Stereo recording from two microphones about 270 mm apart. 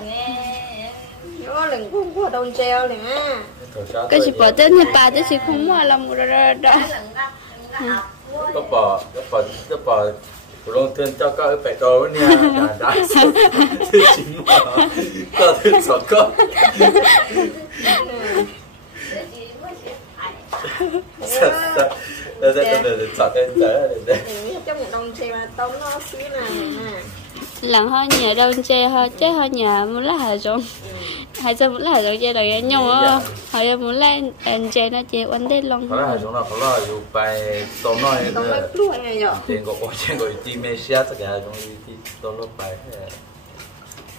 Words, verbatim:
nó lần cũng có đầu treo này mà cái gì bỏ tên thì bà tới thì không mua làm một ra ra có bỏ có bỏ có bỏ lông tên cho các phải đồ nha đã đã chính mà có thứ sợ có sợ sợ đây đây đây sợ tên sợ đây trong một đồng treo mà tôm nó xíu này nè lần hơi nhà đâu che hơi chết hơi nhà muốn lá hà rong hay sao muốn lá hà rong che đời nhau á hay muốn lên anh che nó che quấn đến long có hà rong là có là dù bài tôm nói tiền của tiền của team Asia tất cả trong team tôm nó bài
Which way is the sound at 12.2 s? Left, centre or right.
Left.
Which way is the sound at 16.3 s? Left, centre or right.
Left.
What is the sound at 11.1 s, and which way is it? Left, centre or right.
Speech, centre.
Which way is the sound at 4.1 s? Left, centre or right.
Left.